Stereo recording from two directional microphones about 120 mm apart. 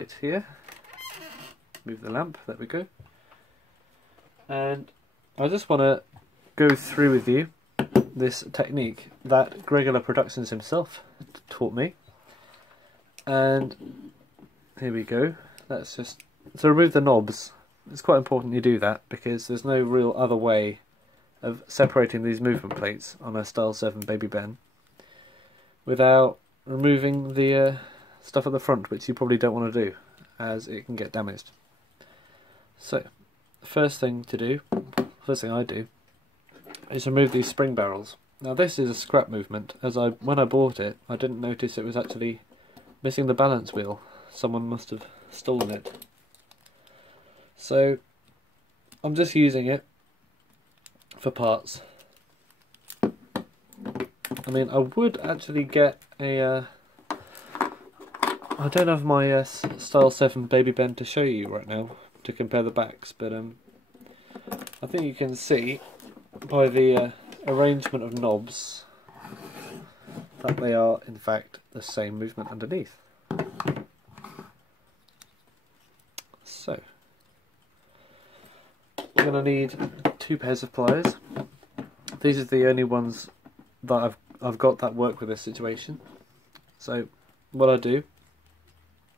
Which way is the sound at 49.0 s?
60° right (ahead or behind).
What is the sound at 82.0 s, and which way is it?
Speech, 35° right (ahead or behind).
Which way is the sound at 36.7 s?
55° right (ahead or behind).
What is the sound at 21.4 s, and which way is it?
Speech, 30° right (ahead or behind).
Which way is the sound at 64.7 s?
55° right (ahead or behind).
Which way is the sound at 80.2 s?
35° right (ahead or behind).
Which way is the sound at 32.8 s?
40° right (ahead or behind).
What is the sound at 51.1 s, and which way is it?
Speech, 50° right (ahead or behind).